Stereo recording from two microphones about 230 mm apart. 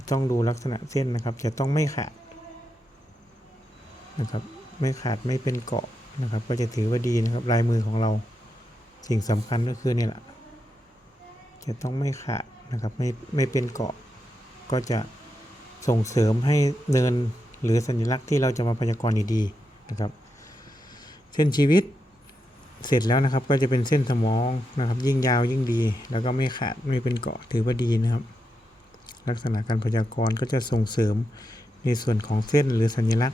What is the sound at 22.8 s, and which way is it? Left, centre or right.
Speech, centre.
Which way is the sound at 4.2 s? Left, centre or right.
Centre.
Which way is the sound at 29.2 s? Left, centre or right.
Centre.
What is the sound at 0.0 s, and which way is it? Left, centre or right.
Speech, centre.